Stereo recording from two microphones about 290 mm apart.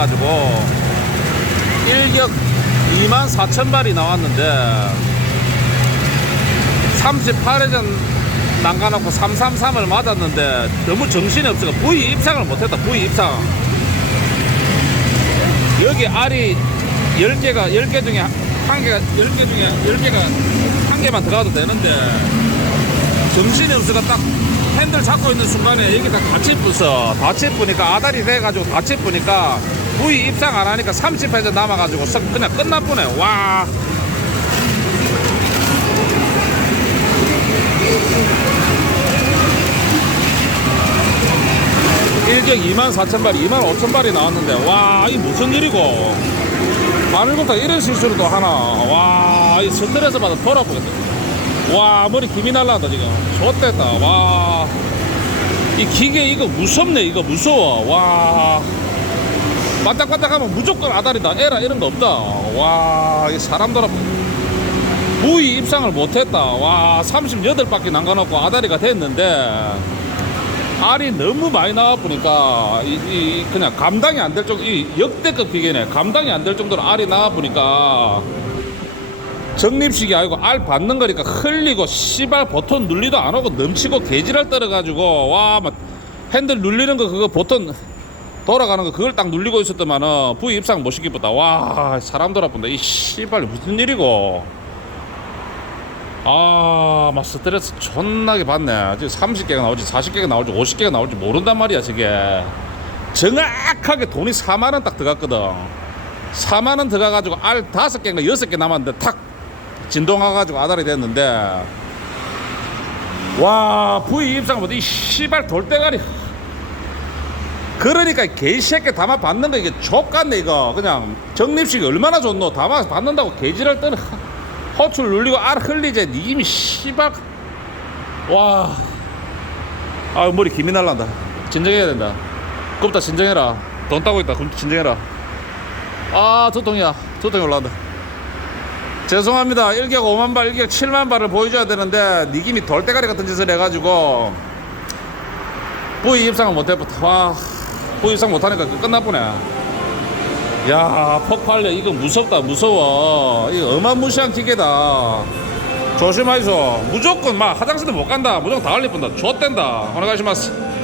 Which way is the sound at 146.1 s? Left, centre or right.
Centre.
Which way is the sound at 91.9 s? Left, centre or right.
Centre.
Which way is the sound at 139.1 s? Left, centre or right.
Centre.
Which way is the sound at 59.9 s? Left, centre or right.
Centre.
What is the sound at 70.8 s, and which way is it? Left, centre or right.
A man's voice, centre.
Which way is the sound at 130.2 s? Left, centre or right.
Centre.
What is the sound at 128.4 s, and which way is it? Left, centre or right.
A man's voice, centre.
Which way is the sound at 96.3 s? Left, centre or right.
Left.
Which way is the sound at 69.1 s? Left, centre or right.
Centre.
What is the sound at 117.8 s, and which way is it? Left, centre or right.
Speech, centre.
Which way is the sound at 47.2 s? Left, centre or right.
Centre.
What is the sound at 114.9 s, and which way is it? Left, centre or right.
Speech, centre.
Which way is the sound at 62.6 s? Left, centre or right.
Centre.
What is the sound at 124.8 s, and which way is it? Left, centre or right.
Speech, centre.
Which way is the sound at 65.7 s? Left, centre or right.
Centre.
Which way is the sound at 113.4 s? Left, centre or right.
Centre.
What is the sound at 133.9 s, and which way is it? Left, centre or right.
Speech, centre.